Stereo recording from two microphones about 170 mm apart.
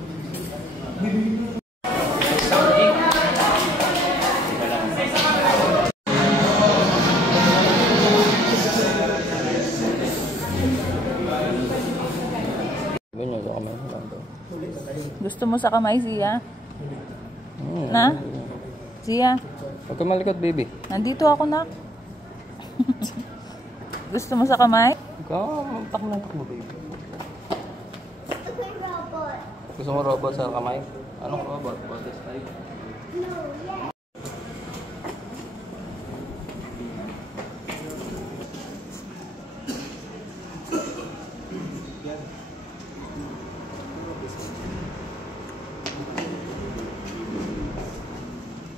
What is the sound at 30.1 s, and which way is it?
A man's voice, 5° left (ahead or behind).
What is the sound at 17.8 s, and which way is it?
A woman's voice, 20° left (ahead or behind).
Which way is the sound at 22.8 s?
25° left (ahead or behind).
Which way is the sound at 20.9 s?
20° left (ahead or behind).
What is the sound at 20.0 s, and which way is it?
Speech, 40° left (ahead or behind).